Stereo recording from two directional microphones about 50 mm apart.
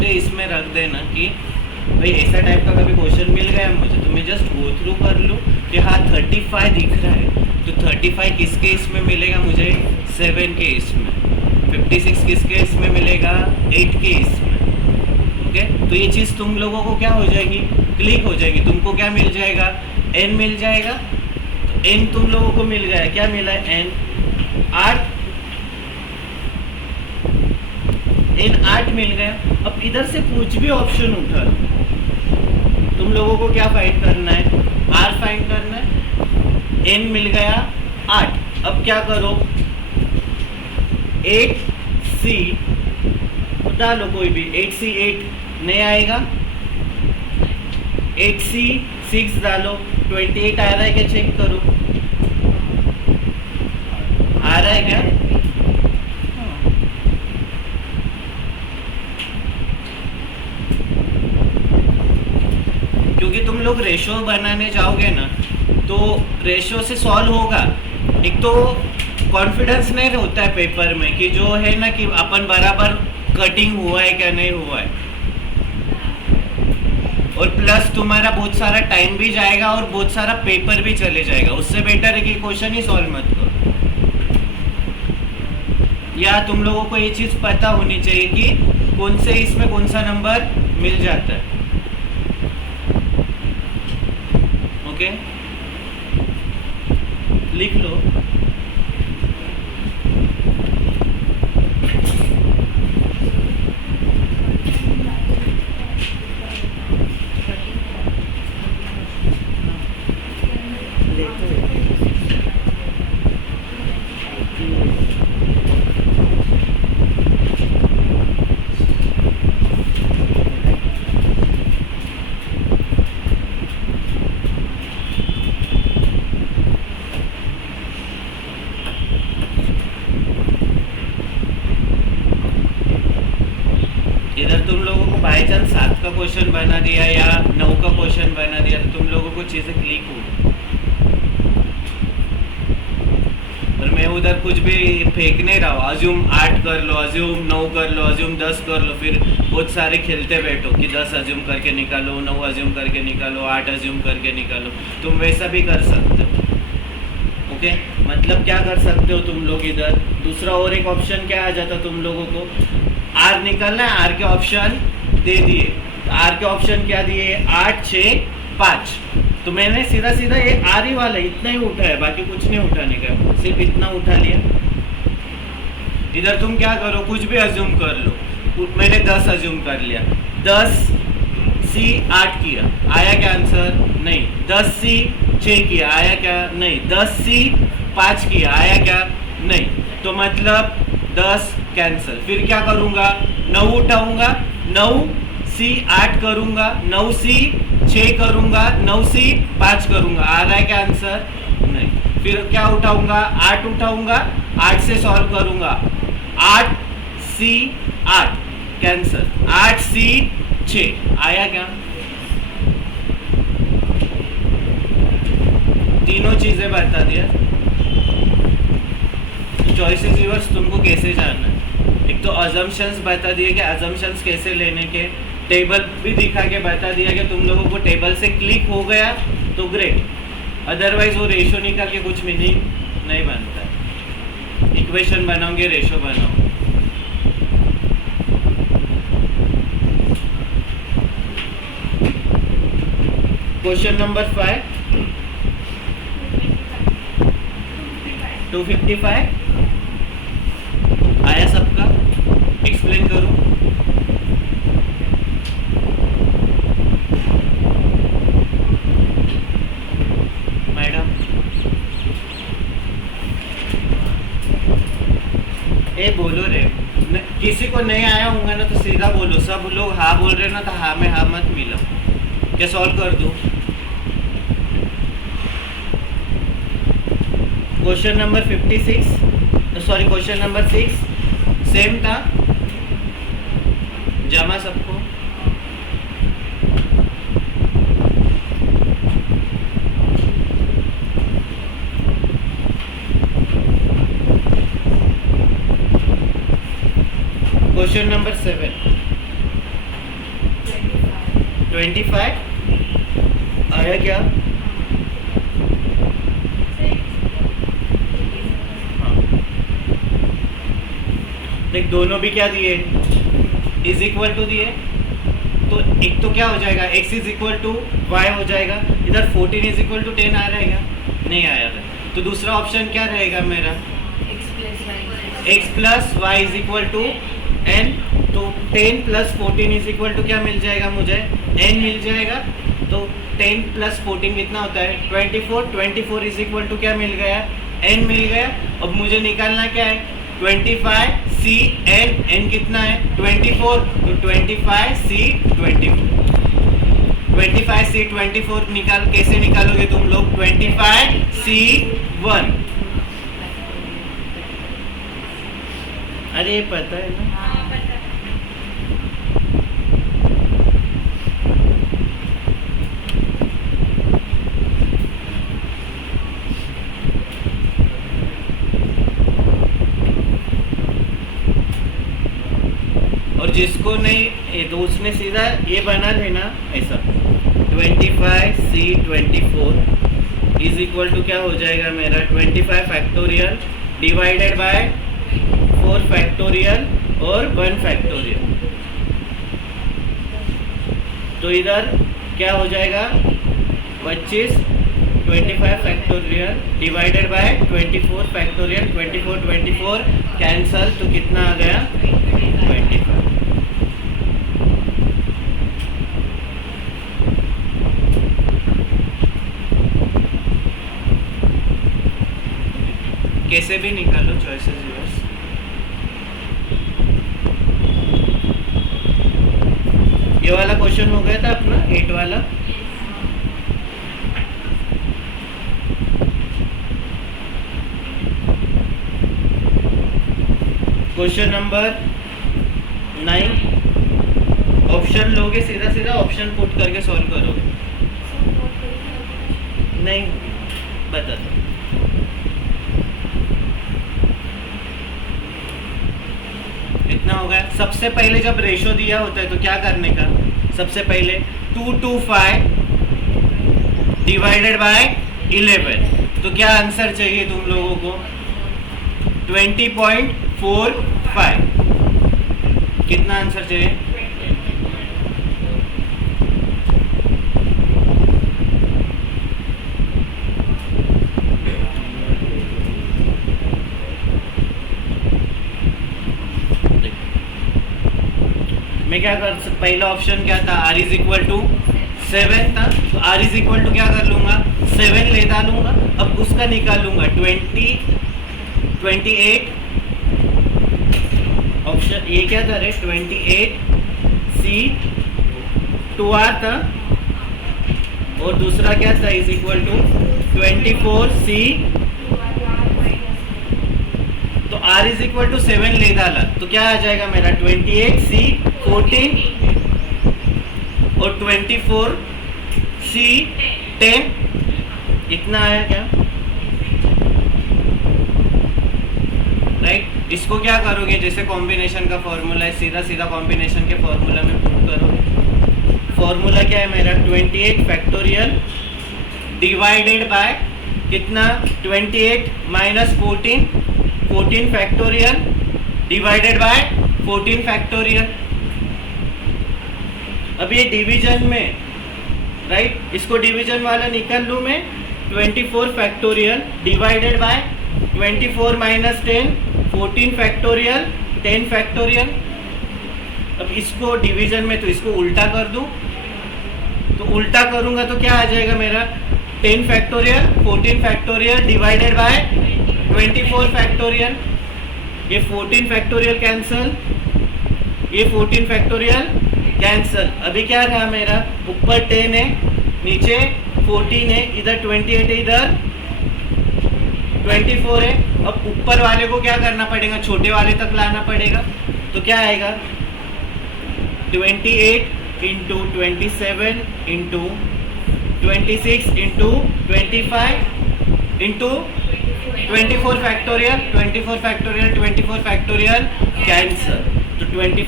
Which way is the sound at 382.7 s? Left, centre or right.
Left.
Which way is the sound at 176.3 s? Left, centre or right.
Centre.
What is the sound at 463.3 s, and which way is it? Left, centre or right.
Speech, centre.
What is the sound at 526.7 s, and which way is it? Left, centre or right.
Speech, left.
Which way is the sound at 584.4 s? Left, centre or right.
Left.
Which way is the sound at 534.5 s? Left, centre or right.
Left.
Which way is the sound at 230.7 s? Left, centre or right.
Centre.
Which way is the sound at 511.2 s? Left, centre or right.
Centre.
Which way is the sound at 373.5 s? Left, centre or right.
Centre.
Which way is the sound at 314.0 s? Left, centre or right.
Centre.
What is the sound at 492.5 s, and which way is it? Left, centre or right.
Speech, left.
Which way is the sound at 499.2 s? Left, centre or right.
Left.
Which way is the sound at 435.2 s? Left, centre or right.
Centre.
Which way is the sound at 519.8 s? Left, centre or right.
Centre.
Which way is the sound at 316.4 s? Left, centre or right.
Centre.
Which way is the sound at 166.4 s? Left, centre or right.
Left.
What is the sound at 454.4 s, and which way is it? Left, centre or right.
Speech, centre.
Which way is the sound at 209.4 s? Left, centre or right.
Centre.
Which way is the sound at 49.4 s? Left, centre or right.
Left.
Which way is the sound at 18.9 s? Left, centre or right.
Centre.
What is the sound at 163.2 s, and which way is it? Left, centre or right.
A man's voice, centre.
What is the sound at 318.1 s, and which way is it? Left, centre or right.
A man's voice, centre.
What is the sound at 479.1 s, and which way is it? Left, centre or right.
A man's voice, left.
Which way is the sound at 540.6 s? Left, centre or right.
Left.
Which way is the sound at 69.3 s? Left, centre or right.
Centre.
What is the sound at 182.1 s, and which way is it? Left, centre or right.
Speech, left.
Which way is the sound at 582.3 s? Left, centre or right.
Left.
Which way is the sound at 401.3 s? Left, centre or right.
Left.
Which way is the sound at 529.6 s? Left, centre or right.
Centre.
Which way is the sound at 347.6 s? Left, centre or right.
Centre.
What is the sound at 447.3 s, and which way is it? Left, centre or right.
A man's voice, centre.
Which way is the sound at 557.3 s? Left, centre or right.
Centre.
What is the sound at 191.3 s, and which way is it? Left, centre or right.
A woman's voice, centre.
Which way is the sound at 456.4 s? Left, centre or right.
Centre.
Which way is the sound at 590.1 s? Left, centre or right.
Left.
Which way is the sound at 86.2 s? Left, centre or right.
Centre.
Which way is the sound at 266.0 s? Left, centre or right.
Centre.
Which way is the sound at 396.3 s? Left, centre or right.
Left.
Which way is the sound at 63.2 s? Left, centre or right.
Centre.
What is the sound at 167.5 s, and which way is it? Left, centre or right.
A man's voice, left.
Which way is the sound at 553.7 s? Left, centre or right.
Centre.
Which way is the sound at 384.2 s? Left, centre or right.
Left.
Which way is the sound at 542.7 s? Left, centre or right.
Left.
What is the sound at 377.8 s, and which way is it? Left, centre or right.
A man's voice, left.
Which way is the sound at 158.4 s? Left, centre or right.
Centre.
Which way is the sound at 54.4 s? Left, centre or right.
Left.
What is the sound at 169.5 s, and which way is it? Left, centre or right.
Speech, left.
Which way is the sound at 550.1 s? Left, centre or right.
Left.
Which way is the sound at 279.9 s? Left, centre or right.
Centre.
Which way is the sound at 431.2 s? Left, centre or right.
Centre.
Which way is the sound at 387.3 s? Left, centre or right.
Left.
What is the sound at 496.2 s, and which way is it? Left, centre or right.
Speech, left.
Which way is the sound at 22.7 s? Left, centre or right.
Left.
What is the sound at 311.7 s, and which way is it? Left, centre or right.
Speech, left.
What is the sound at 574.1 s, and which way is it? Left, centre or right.
Speech, left.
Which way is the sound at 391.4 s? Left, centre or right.
Left.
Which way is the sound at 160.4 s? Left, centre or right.
Left.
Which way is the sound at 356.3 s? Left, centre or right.
Left.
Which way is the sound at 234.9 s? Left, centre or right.
Centre.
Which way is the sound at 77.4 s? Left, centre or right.
Centre.